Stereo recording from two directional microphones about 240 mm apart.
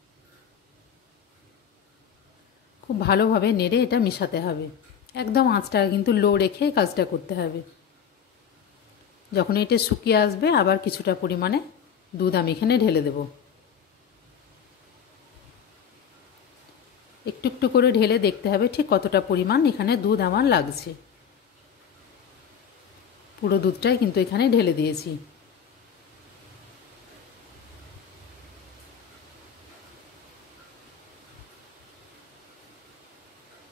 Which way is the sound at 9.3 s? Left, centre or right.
Left.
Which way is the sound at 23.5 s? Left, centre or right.
Left.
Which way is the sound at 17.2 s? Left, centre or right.
Left.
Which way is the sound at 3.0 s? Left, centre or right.
Left.